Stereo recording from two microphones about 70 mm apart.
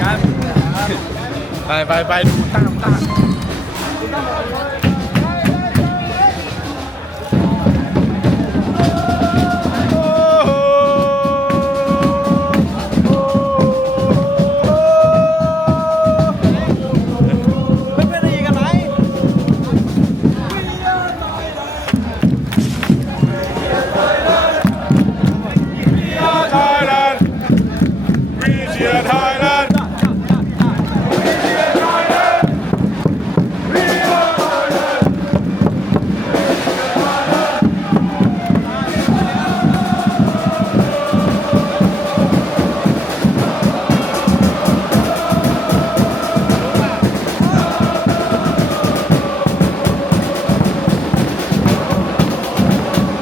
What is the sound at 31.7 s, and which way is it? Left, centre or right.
Music, left.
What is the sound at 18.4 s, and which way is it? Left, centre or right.
Music, centre.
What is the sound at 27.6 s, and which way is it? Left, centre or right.
Music, left.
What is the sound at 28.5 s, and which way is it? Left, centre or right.
Music, centre.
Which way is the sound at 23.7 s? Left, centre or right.
Right.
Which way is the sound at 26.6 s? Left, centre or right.
Centre.